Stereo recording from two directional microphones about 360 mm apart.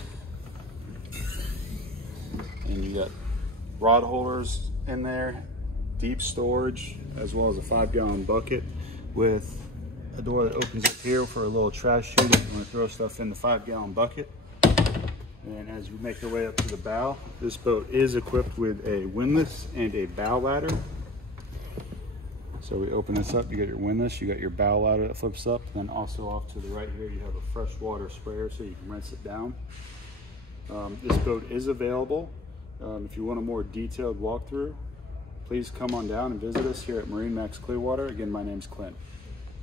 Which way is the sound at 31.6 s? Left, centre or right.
Centre.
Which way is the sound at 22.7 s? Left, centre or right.
Right.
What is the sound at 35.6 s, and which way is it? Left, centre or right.
Speech, centre.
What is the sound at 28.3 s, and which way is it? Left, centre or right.
Speech, centre.